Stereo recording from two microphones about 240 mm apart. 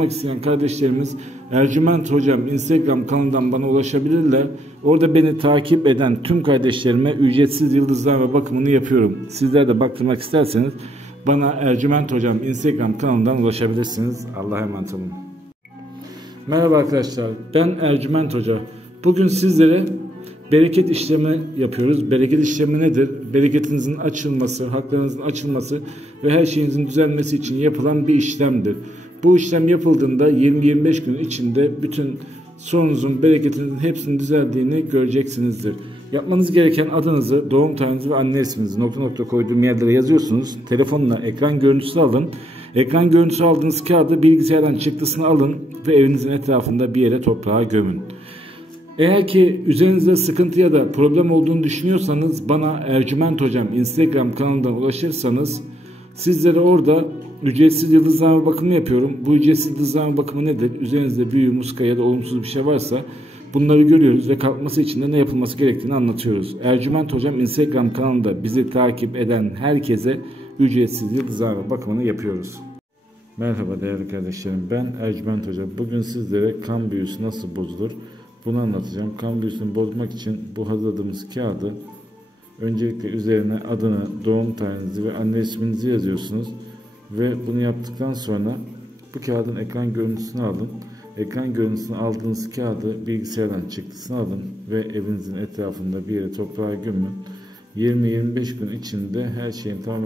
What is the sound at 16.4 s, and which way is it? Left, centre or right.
A man's voice, centre.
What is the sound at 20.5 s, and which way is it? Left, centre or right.
A man's voice, right.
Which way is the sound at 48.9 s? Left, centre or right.
Right.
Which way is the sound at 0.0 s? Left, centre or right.
Right.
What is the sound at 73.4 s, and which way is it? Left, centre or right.
A man's voice, centre.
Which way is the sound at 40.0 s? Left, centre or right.
Centre.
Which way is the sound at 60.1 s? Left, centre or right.
Right.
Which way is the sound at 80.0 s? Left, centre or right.
Centre.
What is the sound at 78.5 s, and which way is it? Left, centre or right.
A man's voice, centre.